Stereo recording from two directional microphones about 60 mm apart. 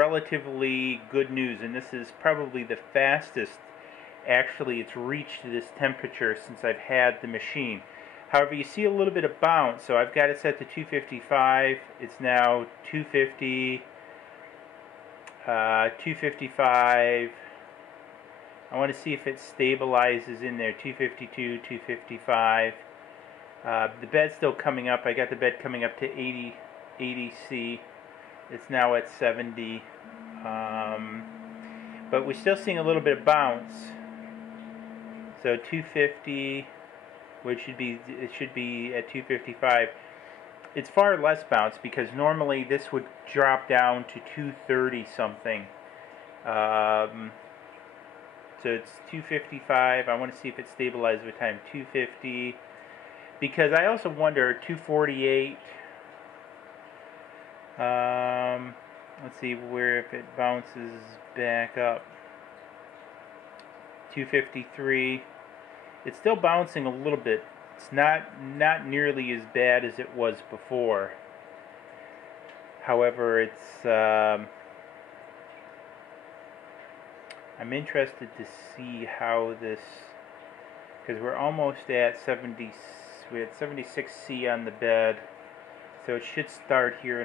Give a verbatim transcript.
Relatively good news, and this is probably the fastest actually it's reached this temperature since I've had the machine. However, you see a little bit of bounce, so I've got it set to two fifty-five. It's now two fifty, uh, two fifty-five. I want to see if it stabilizes in there. two fifty-two, two fifty-five. Uh, the bed's still coming up. I got the bed coming up to eighty, eighty C. It's now at seventy. Um, but we're still seeing a little bit of bounce. So two fifty, which should be it should be at two fifty-five. It's far less bounce because normally this would drop down to two thirty something. Um, so it's two fifty-five. I want to see if it stabilizes with time. two fifty. Because I also wonder, two forty-eight. Um, let's see where if it bounces back up. two fifty-three. It's still bouncing a little bit. It's not not nearly as bad as it was before. However, it's um, I'm interested to see how this, because we're almost at seventy. We're at seventy-six C on the bed, so it should start here in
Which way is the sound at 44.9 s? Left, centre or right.
Left.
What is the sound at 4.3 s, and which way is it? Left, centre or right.
Speech, left.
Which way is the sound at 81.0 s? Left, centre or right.
Centre.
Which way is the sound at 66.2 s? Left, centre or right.
Centre.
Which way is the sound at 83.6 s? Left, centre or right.
Left.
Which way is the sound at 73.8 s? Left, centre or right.
Centre.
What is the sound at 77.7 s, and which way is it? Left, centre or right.
Speech, centre.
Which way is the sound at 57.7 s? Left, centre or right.
Centre.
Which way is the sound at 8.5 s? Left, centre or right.
Left.